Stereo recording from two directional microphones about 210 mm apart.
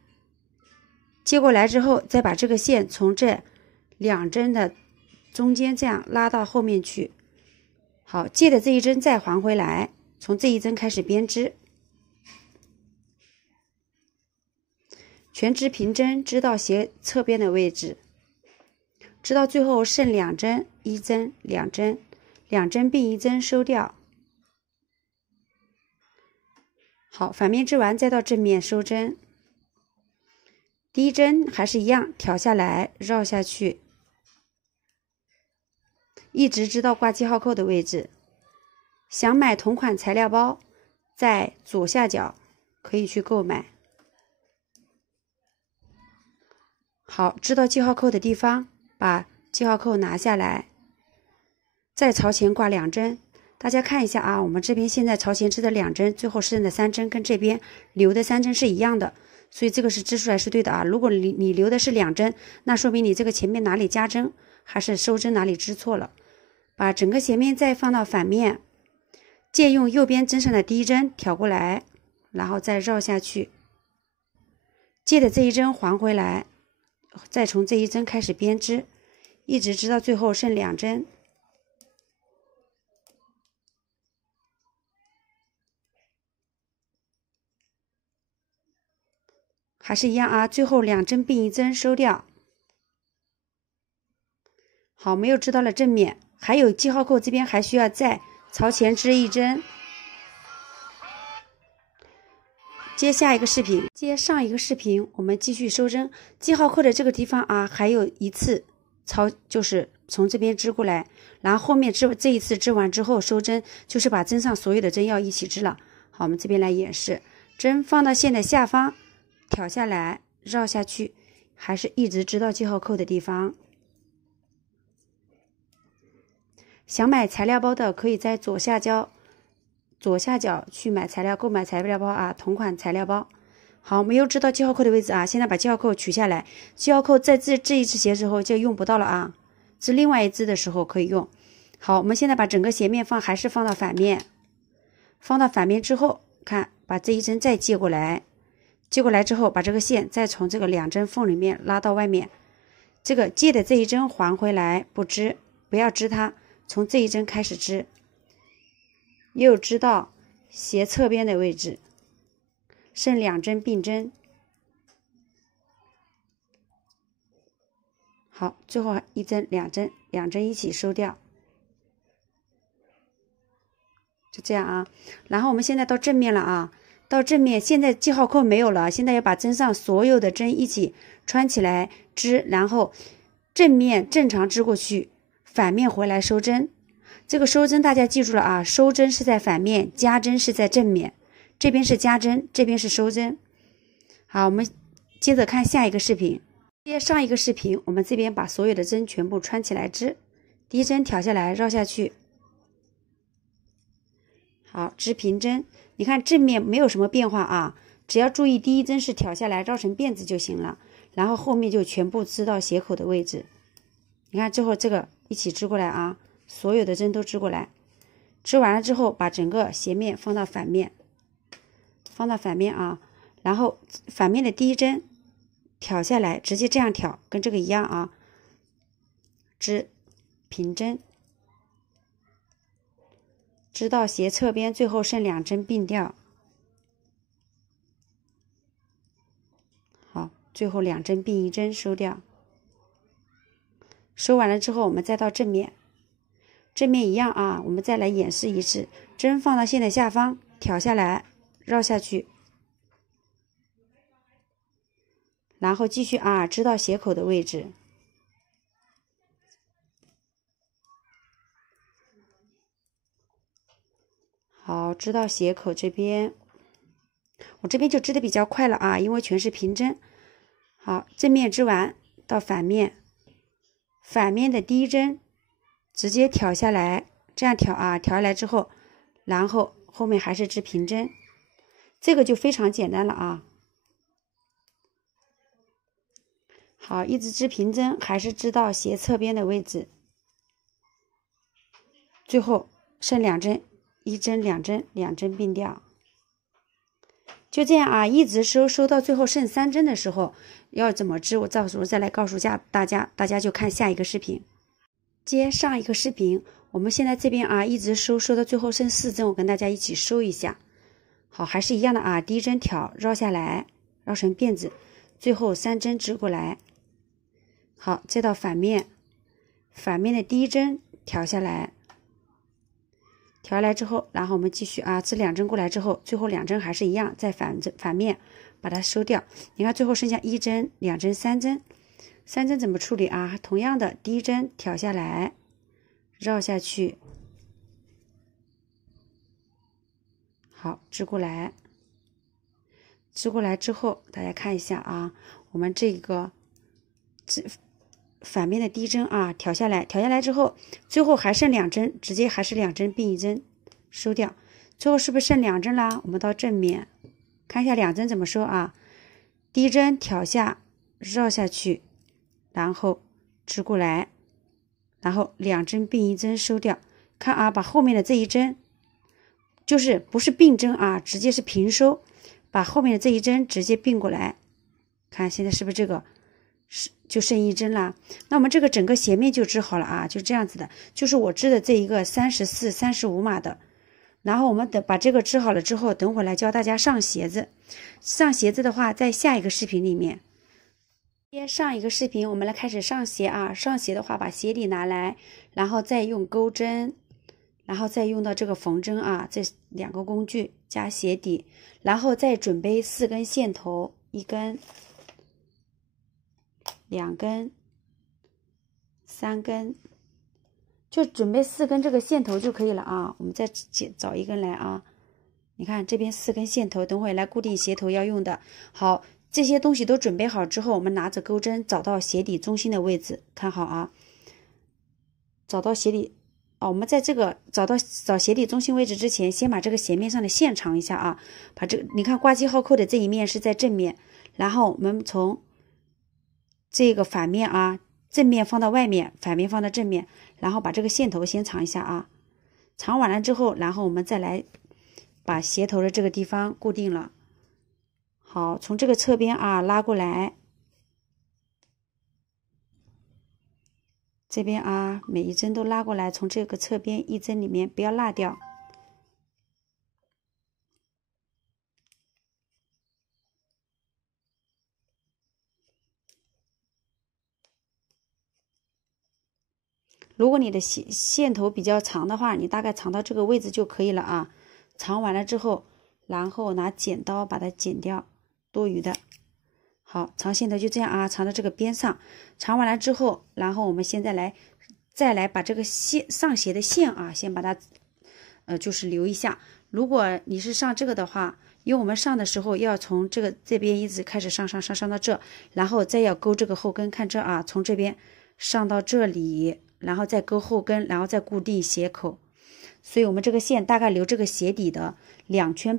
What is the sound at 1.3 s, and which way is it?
A woman's voice, 45° right (ahead or behind).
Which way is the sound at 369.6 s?
35° right (ahead or behind).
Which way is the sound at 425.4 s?
30° right (ahead or behind).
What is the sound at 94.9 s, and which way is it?
Speech, 40° right (ahead or behind).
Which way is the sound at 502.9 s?
35° right (ahead or behind).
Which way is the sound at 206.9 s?
35° right (ahead or behind).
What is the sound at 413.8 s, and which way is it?
A woman's voice, 35° right (ahead or behind).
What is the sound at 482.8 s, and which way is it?
A woman's voice, 35° right (ahead or behind).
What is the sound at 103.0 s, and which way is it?
Speech, 45° right (ahead or behind).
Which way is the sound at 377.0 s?
35° right (ahead or behind).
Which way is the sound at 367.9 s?
40° right (ahead or behind).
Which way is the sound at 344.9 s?
40° right (ahead or behind).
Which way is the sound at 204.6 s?
40° right (ahead or behind).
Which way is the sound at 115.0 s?
45° right (ahead or behind).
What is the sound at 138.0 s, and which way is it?
Speech, 35° right (ahead or behind).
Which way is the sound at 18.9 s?
45° right (ahead or behind).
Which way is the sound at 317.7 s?
40° right (ahead or behind).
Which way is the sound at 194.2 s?
50° right (ahead or behind).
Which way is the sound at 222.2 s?
40° right (ahead or behind).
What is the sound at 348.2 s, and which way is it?
A woman's voice, 35° right (ahead or behind).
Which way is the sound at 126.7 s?
45° right (ahead or behind).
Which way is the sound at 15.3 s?
40° right (ahead or behind).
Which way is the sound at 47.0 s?
45° right (ahead or behind).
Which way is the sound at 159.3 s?
35° right (ahead or behind).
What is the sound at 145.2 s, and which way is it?
A woman's voice, 45° right (ahead or behind).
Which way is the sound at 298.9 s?
40° right (ahead or behind).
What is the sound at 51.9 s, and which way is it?
A woman's voice, 45° right (ahead or behind).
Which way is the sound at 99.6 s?
20° right (ahead or behind).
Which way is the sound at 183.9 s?
35° right (ahead or behind).